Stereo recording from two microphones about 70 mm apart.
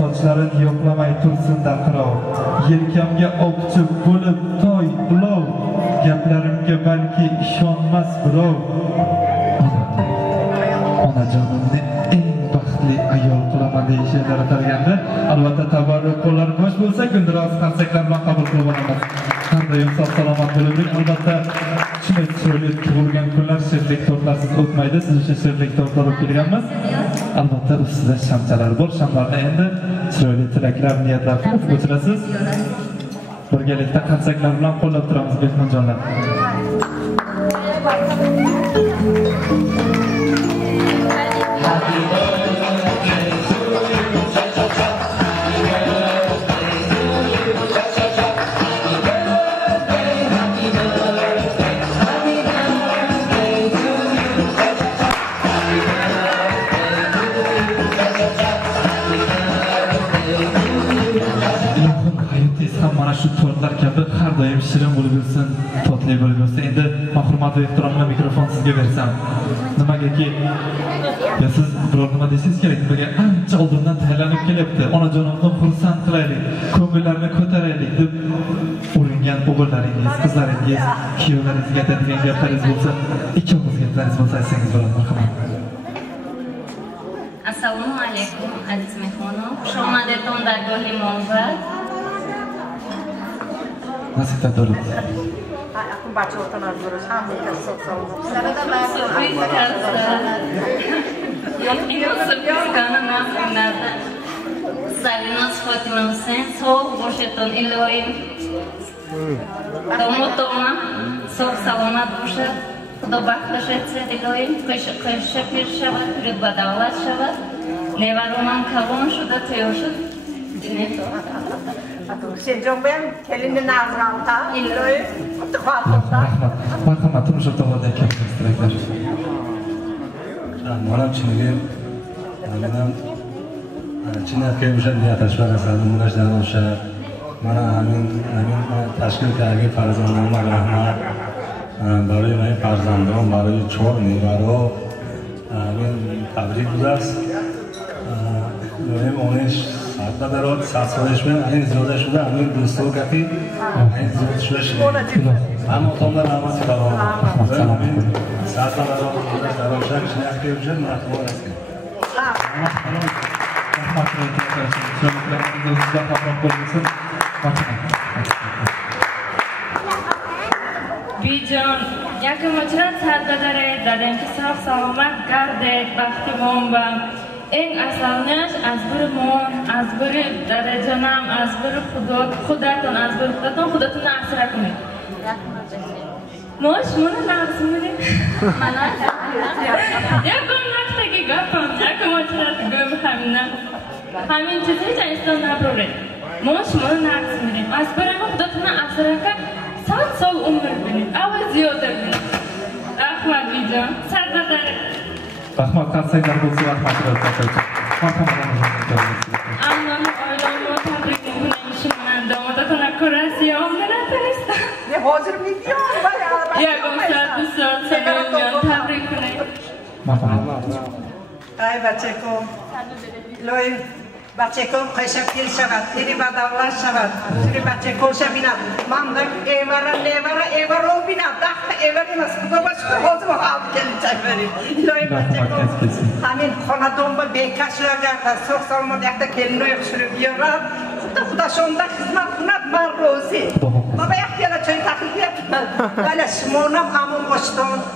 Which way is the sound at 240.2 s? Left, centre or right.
Left.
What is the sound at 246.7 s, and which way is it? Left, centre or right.
A man's voice, left.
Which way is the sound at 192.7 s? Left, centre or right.
Left.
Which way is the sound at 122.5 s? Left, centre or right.
Right.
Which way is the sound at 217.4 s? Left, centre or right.
Left.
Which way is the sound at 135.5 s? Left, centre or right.
Left.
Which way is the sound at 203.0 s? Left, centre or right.
Left.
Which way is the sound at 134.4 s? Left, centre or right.
Left.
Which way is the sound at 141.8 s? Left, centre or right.
Left.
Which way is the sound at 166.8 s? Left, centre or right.
Left.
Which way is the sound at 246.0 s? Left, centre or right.
Centre.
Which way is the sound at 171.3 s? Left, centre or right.
Left.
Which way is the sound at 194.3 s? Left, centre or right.
Left.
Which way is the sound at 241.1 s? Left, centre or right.
Centre.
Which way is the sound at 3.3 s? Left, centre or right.
Left.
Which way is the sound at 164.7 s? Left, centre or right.
Left.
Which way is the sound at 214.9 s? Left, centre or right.
Centre.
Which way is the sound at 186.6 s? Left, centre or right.
Left.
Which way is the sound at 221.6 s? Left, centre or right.
Left.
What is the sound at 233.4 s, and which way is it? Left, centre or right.
A man's voice, left.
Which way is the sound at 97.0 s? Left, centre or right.
Centre.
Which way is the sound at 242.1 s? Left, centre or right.
Left.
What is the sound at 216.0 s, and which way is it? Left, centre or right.
Chatter, centre.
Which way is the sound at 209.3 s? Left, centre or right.
Left.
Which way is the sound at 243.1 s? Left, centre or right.
Left.